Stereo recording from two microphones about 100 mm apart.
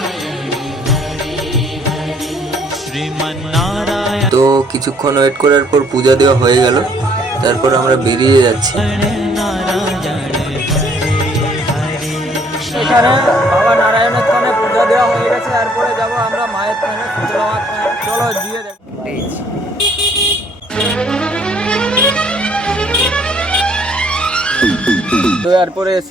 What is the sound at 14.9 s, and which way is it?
Music, centre (ahead or behind).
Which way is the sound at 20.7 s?
10° left (ahead or behind).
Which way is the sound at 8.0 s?
45° right (ahead or behind).